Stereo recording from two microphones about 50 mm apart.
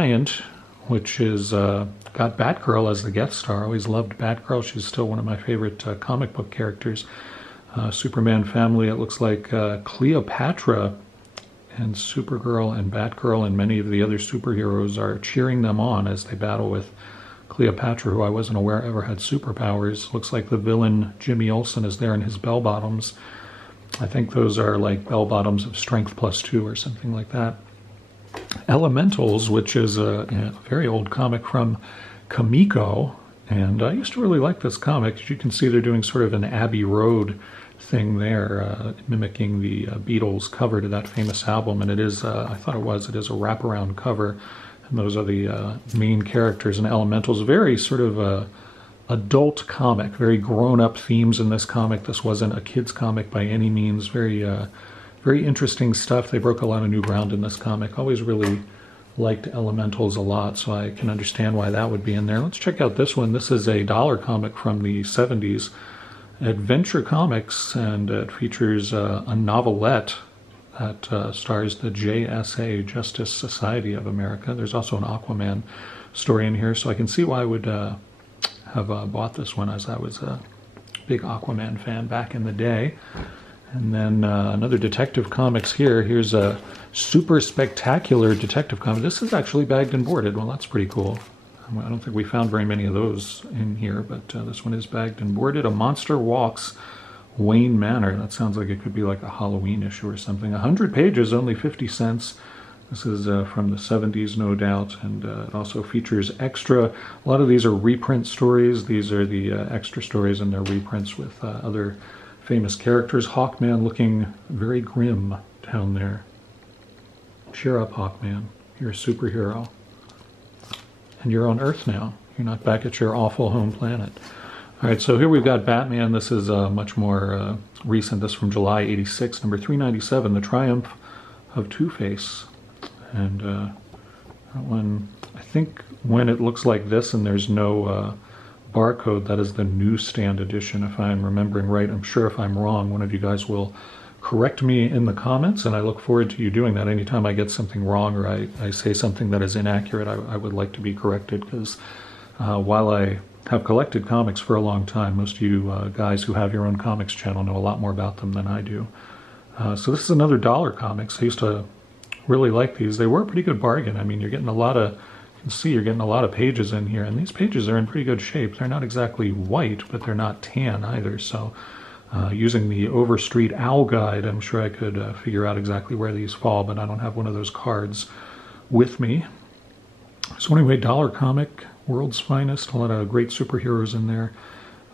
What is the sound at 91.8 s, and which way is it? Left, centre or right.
Speech, left.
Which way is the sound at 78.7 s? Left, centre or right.
Left.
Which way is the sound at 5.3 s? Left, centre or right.
Left.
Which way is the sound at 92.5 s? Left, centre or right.
Centre.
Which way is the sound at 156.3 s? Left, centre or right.
Centre.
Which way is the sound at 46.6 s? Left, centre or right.
Left.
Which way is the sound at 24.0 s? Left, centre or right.
Left.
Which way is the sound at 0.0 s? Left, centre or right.
Left.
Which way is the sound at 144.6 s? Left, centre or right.
Left.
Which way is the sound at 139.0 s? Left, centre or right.
Centre.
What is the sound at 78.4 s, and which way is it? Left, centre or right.
Camera, left.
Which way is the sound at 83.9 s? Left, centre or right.
Left.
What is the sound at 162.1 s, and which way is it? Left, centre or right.
Speech, left.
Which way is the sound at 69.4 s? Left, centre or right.
Left.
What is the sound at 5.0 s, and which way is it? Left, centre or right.
Speech, centre.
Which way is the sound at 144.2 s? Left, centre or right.
Left.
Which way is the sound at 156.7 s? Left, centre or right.
Left.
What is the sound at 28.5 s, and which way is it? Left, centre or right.
Speech, left.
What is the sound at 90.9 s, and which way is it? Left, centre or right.
Speech, centre.